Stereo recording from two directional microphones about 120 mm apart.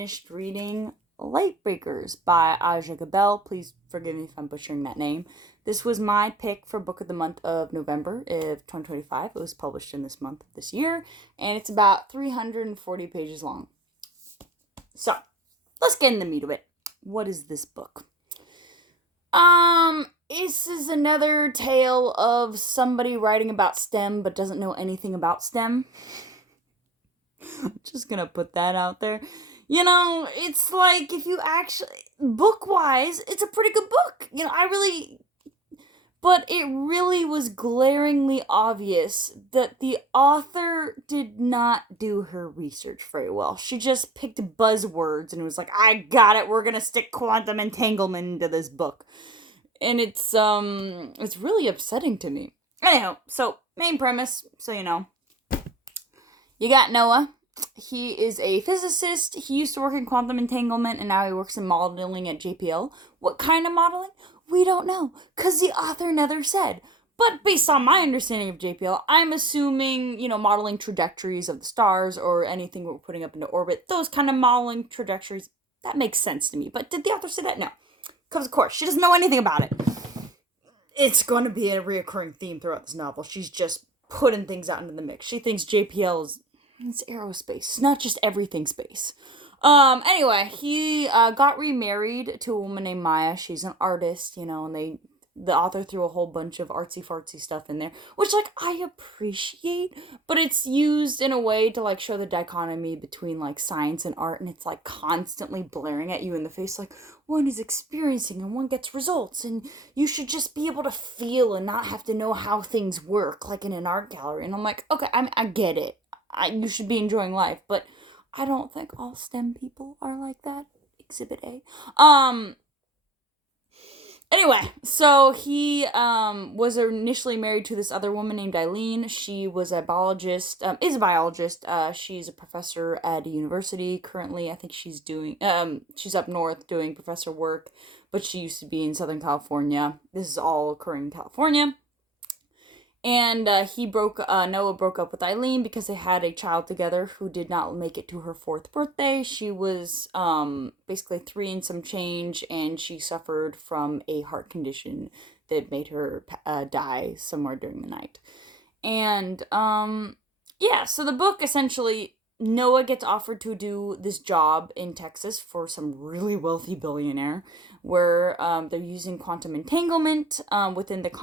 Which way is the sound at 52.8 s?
25° right (ahead or behind).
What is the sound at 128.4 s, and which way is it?
Speech, 40° right (ahead or behind).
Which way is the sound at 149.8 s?
45° right (ahead or behind).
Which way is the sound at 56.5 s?
35° right (ahead or behind).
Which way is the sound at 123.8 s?
55° right (ahead or behind).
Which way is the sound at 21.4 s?
40° right (ahead or behind).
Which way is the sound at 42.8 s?
35° right (ahead or behind).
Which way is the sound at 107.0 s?
20° right (ahead or behind).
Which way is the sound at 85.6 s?
45° right (ahead or behind).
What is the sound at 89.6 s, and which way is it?
Speech, 50° right (ahead or behind).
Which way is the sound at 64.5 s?
40° right (ahead or behind).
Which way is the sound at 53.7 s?
30° right (ahead or behind).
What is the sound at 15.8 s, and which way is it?
Speech, 30° right (ahead or behind).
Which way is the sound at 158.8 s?
35° right (ahead or behind).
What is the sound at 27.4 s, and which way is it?
Speech, 20° right (ahead or behind).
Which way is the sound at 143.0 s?
45° right (ahead or behind).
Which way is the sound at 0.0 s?
30° right (ahead or behind).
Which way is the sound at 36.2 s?
40° right (ahead or behind).